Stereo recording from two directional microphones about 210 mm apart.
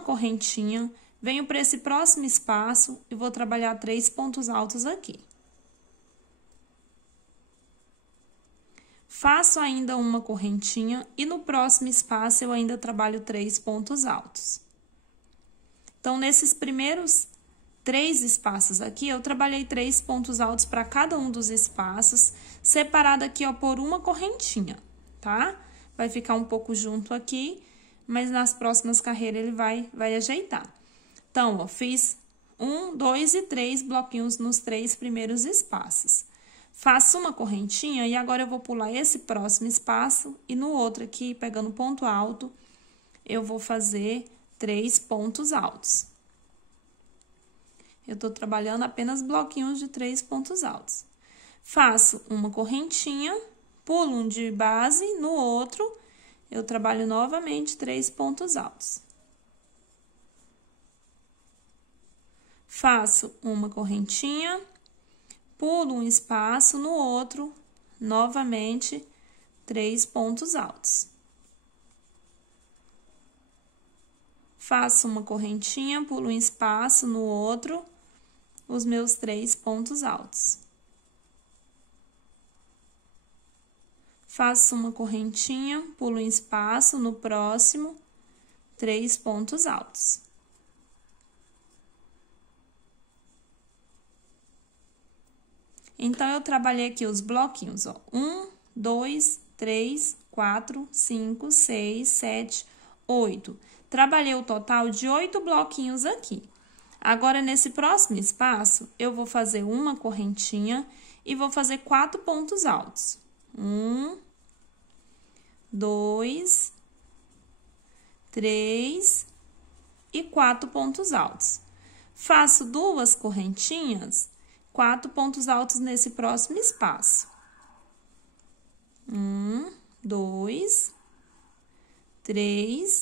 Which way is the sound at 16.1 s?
40° right (ahead or behind).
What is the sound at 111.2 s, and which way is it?
A woman's voice, 40° right (ahead or behind).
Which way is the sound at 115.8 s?
40° right (ahead or behind).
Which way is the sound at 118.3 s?
40° right (ahead or behind).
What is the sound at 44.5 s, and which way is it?
Speech, 35° right (ahead or behind).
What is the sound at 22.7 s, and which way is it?
A woman's voice, 35° right (ahead or behind).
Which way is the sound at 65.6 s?
40° right (ahead or behind).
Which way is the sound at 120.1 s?
40° right (ahead or behind).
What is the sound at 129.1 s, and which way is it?
A woman's voice, 45° right (ahead or behind).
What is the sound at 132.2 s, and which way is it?
A woman's voice, 35° right (ahead or behind).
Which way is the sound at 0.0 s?
40° right (ahead or behind).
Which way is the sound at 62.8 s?
40° right (ahead or behind).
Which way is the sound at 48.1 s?
40° right (ahead or behind).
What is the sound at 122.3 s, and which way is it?
A woman's voice, 40° right (ahead or behind).